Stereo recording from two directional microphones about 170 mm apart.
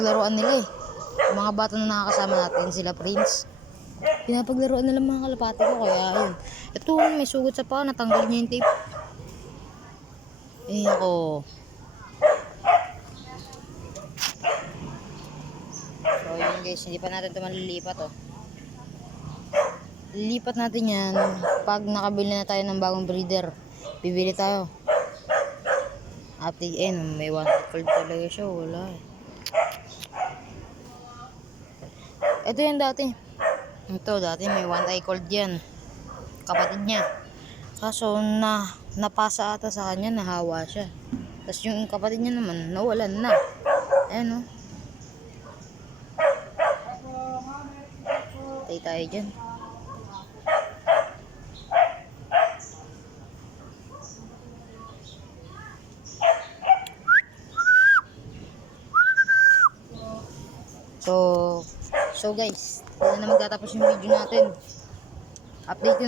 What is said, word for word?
Laruan nila eh. Yung mga bata na nakakasama natin, sila Prince. Pinapaglaruan nila mga kalapati ko, kaya yun. Ito, may sugat sa paa, natanggal niya yung tape. Eh ako. So yun guys, hindi pa natin ito malilipat oh. Lilipat natin yan pag nakabili na tayo ng bagong breeder. Bibili tayo. Update, eh, may one fold talaga siya, wala eh. Ito yan dati. Ito dati may one eye cold yan. Kapatid niya. Kaso na napasa ata sa kanya, nahawa siya. Tapos yung kapatid niya naman nawalan na. Ayan o. Tay tayo dyan. So, so guys, dito na magtatapos yung video natin. Update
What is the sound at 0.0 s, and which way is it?
Speech, 20° left (ahead or behind).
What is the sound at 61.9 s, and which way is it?
Bow-wow, 20° left (ahead or behind).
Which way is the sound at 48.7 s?
Centre (ahead or behind).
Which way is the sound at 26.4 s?
15° left (ahead or behind).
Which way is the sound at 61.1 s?
10° right (ahead or behind).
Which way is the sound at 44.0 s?
5° right (ahead or behind).